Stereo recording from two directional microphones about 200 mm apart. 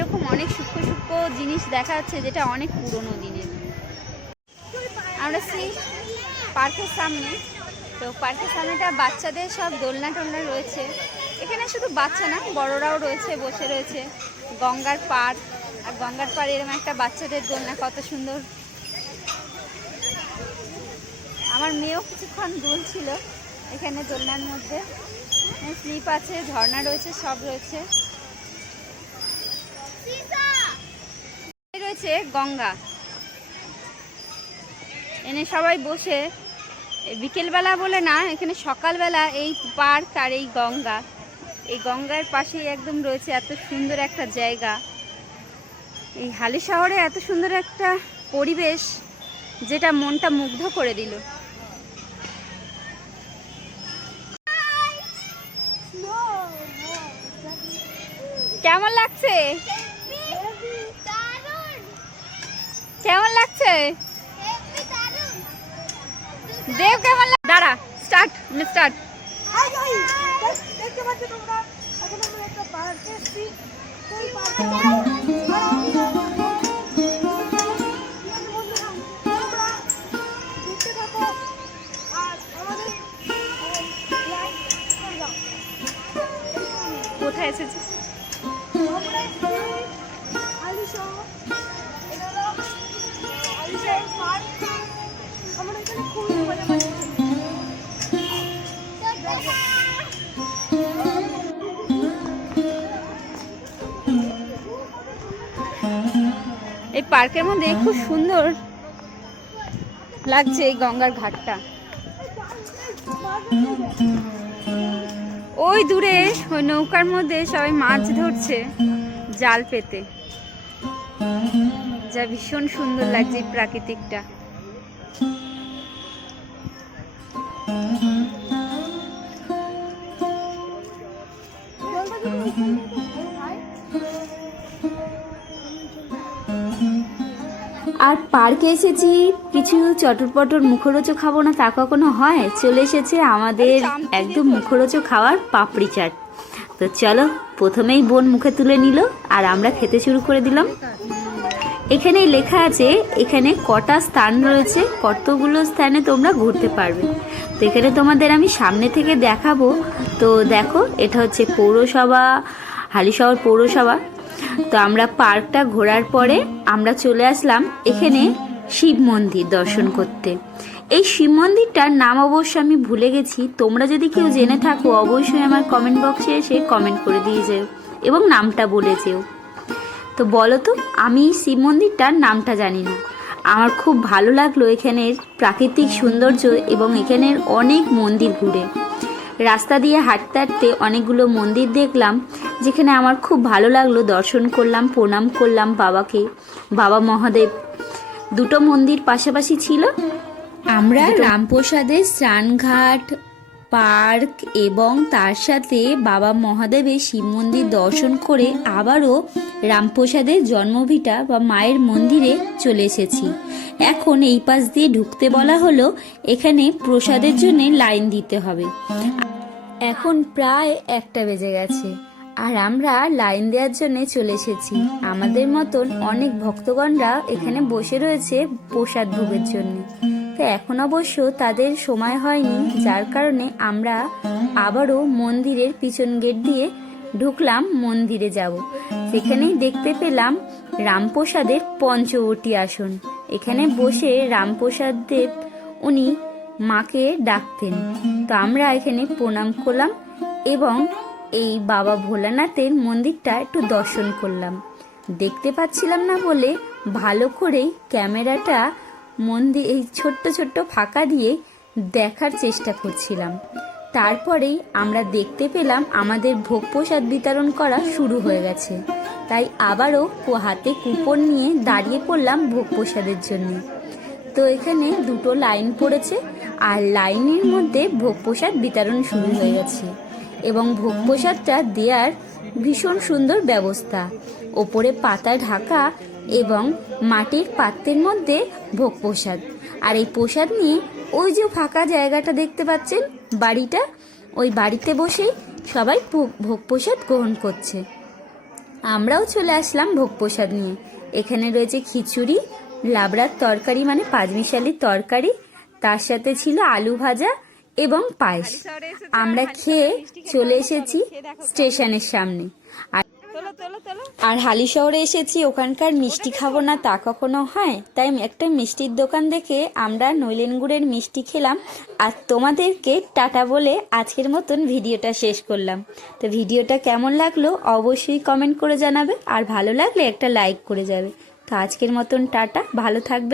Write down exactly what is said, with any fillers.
এরকম অনেক সূক্ষ্ম সূক্ষ্ম জিনিস দেখা যাচ্ছে যেটা অনেক পুরনো দিনের। আমরা সেই পার্কের সামনে, তো পার্কের সামনেটা বাচ্চাদের সব দোলনা টোলনা রয়েছে। এখানে শুধু বাচ্চা না, বড়রাও রয়েছে, বসে রয়েছে। গঙ্গার পাড়, আর গঙ্গার পাড়ে এরকম একটা বাচ্চাদের দোলনা, কত সুন্দর। আমার মেয়েও কিছুক্ষণ দুলছিল এখানে দোলনার মধ্যে। স্লিপ আছে, ঝর্ণা রয়েছে, সব রয়েছে। রয়েছে গঙ্গা, এনে সবাই বসে, বিকেলবেলা বলে না, এখানে সকালবেলা এই পার্ক আর এই গঙ্গা, এই গঙ্গার পাশেই একদম রয়েছে এত সুন্দর একটা জায়গা। এই হালিশহরে এত সুন্দর একটা পরিবেশ যেটা মনটা মুগ্ধ করে দিল। কেমন লাগছে? কেমন লাগছে দেব? কেমন লাগছে? দাঁড়া, স্টার্ট স্টার্ট। দেখতে পাচ্ছ তোমরা, এখন আমরা একটা পার্কে এসেছি। ওই পার্কে দেখতে থাকো আর আমাদের কোথায় এসেছিস? এই পার্কের মধ্যে খুব সুন্দর লাগছে এই গঙ্গার ঘাটটা। ওই দূরে ওই নৌকার মধ্যে সবাই মাছ ধরছে জাল পেতে, যা ভীষণ সুন্দর লাগছে এই প্রাকৃতিকটা। আর পার্কে এসেছি, কিছু চটরপটর মুখরোচক খাবো না তা কখনো হয়। চলে এসেছে আমাদের একদম মুখরোচক খাওয়ার পাপড়ি চাট। তো চলো, প্রথমেই বোন মুখে তুলে নিল আর আমরা খেতে শুরু করে দিলাম। এখানে লেখা আছে এখানে কটা স্থান রয়েছে, কতগুলো স্থানে তোমরা ঘুরতে পারবে। তো এখানে তোমাদের আমি সামনে থেকে দেখাবো। তো দেখো, এটা হচ্ছে পৌরসভা, হালিশহর পৌরসভা। তো আমরা পার্কটা ঘোরার পরে আমরা চলে আসলাম এখানে শিব মন্দির দর্শন করতে। এই শিব মন্দিরটার নাম অবশ্য আমি ভুলে গেছি, তোমরা যদি কেউ জেনে থাকো অবশ্যই আমার কমেন্ট বক্সে এসে কমেন্ট করে দিয়ে যেও এবং নামটা বলে যেও। তো বলো তো, আমি শিব মন্দিরটার নামটা জানি না। আমার খুব ভালো লাগলো এখানের প্রাকৃতিক সৌন্দর্য এবং এখানের অনেক মন্দির ঘুরে। রাস্তা দিয়ে হাঁটতে হাঁটতে অনেকগুলো মন্দির দেখলাম, যেখানে আমার খুব ভালো লাগলো। দর্শন করলাম, প্রণাম করলাম বাবাকে, বাবা মহাদেব। দুটো মন্দির পাশাপাশি ছিল। আমরা রামপ্রসাদের স্নানঘাট, পার্ক এবং তার সাথে বাবা মহাদেবের শিব মন্দির দর্শন করে আবারও রামপ্রসাদের জন্মভিটা বা মায়ের মন্দিরে চলে এসেছি। এখন এই পাশ দিয়ে ঢুকতে বলা হলো, এখানে প্রসাদের জন্য লাইন দিতে হবে। এখন প্রায় একটা বেজে গেছে আর আমরা লাইন দেওয়ার জন্য চলে এসেছি। আমাদের মতন অনেক ভক্তগণরা এখানে বসে রয়েছে প্রসাদ ভোগের জন্য। তো এখন অবশ্য তাদের সময় হয়নি, যার কারণে আমরা আবারও মন্দিরের পিছন গেট দিয়ে ঢুকলাম, মন্দিরে যাব। সেখানেই দেখতে পেলাম রামপ্রসাদের পঞ্চবটী আসন। এখানে বসে রামপ্রসাদ দেব উনি মাকে ডাকতেন। তো আমরা এখানে প্রণাম করলাম এবং এই বাবা ভোলানাথের মন্দিরটা একটু দর্শন করলাম। দেখতে পাচ্ছিলাম না বলে ভালো করেই ক্যামেরাটা মন্দির এই ছোট্ট ছোট্ট ফাঁকা দিয়ে দেখার চেষ্টা করছিলাম। তারপরেই আমরা দেখতে পেলাম আমাদের ভোগ প্রসাদ বিতরণ করা শুরু হয়ে গেছে। তাই আবারও হাতে কুপন নিয়ে দাঁড়িয়ে পড়লাম ভোগ প্রসাদের জন্য। তো এখানে দুটো লাইন পড়েছে আর লাইনের মধ্যে ভোগ প্রসাদ বিতরণ শুরু হয়ে গেছে এবং ভোগ প্রসাদটা দেওয়ার ভীষণ সুন্দর ব্যবস্থা। ওপরে পাতা ঢাকা এবং মাটির পাত্রের মধ্যে ভোগ প্রসাদ। আর এই প্রসাদ নিয়ে ওই যে ফাঁকা জায়গাটা দেখতে পাচ্ছেন, বাড়িটা, ওই বাড়িতে বসেই সবাই ভোগ প্রসাদ গ্রহণ করছে। আমরাও চলে আসলাম ভোগ প্রসাদ নিয়ে। এখানে রয়েছে খিচুড়ি, লাবড়ার তরকারি মানে পাঁচমিশালির তরকারি, তার সাথে ছিল আলু ভাজা এবং পায়েস। আমরা খেয়ে চলে এসেছি স্টেশনের সামনে। আর হালিশহরে এসেছি, ওখানকার মিষ্টি খাবো না তা কখনো হয়, তাই একটা মিষ্টির দোকান দেখে আমরা নইলেন গুড়ের মিষ্টি খেলাম। আর তোমাদেরকে টাটা বলে আজকের মতন ভিডিওটা শেষ করলাম। তো ভিডিওটা কেমন লাগলো অবশ্যই কমেন্ট করে জানাবে, আর ভালো লাগলে একটা লাইক করে যাবে। তো আজকের মতন টাটা, ভালো থাকবে।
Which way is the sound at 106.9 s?
Centre (ahead or behind).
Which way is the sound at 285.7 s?
15° left (ahead or behind).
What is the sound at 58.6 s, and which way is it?
Speech, 5° left (ahead or behind).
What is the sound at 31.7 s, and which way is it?
Speech, centre (ahead or behind).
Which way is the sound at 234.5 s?
15° left (ahead or behind).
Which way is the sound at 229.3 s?
10° left (ahead or behind).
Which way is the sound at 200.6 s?
45° left (ahead or behind).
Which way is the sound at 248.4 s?
10° left (ahead or behind).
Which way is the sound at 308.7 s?
5° right (ahead or behind).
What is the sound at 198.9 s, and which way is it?
Speech, 5° left (ahead or behind).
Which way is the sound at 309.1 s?
15° left (ahead or behind).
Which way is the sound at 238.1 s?
10° left (ahead or behind).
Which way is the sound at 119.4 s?
10° right (ahead or behind).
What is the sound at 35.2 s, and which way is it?
Speech, 5° right (ahead or behind).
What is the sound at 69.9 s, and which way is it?
A child's voice, 10° right (ahead or behind).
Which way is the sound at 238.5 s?
Centre (ahead or behind).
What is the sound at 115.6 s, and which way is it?
Speech, 5° right (ahead or behind).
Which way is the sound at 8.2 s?
5° left (ahead or behind).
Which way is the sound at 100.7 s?
Centre (ahead or behind).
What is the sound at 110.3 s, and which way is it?
A woman's voice, 20° right (ahead or behind).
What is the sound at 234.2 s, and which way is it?
Speech, centre (ahead or behind).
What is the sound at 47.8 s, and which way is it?
Speech, 10° right (ahead or behind).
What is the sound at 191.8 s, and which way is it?
A woman's voice, 5° left (ahead or behind).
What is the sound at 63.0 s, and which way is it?
Speech, 5° left (ahead or behind).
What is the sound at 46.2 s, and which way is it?
Speech, 10° right (ahead or behind).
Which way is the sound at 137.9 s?
15° left (ahead or behind).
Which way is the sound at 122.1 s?
15° right (ahead or behind).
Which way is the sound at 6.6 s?
5° left (ahead or behind).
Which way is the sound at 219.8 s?
25° left (ahead or behind).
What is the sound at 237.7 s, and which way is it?
Speech, centre (ahead or behind).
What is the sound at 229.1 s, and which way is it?
Speech, centre (ahead or behind).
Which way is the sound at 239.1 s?
10° left (ahead or behind).